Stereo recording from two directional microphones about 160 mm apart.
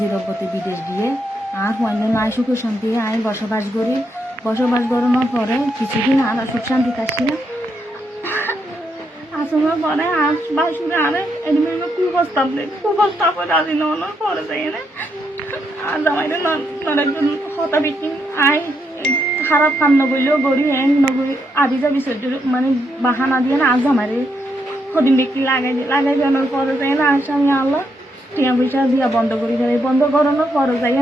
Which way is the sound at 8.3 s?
10° left (ahead or behind).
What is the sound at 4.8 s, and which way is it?
Speech, 15° left (ahead or behind).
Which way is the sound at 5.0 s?
5° left (ahead or behind).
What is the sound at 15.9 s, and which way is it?
A man's voice, 15° left (ahead or behind).